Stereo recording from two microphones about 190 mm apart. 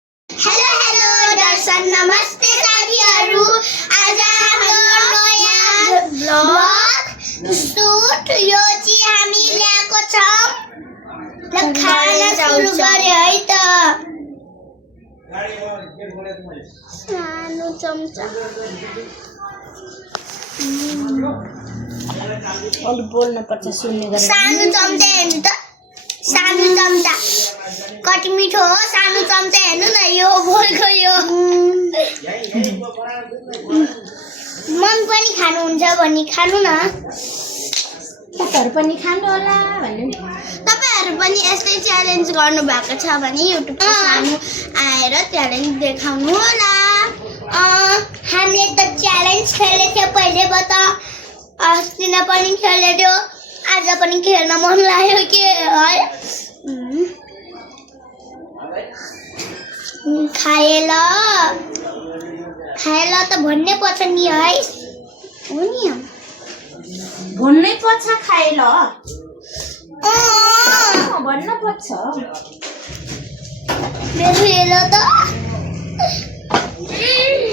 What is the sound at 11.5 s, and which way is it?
A child's voice, 10° left (ahead or behind).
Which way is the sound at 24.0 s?
15° left (ahead or behind).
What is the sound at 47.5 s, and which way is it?
Child singing, 10° left (ahead or behind).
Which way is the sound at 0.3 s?
10° left (ahead or behind).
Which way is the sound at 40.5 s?
15° left (ahead or behind).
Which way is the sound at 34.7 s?
10° left (ahead or behind).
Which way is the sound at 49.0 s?
10° left (ahead or behind).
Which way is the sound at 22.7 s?
40° left (ahead or behind).